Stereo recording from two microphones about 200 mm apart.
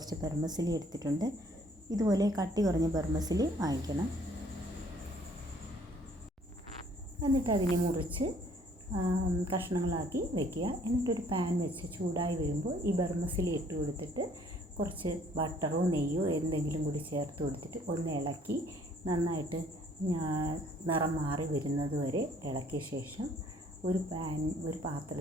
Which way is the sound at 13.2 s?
15° right (ahead or behind).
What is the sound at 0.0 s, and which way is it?
A woman's voice, 20° right (ahead or behind).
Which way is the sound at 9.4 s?
25° right (ahead or behind).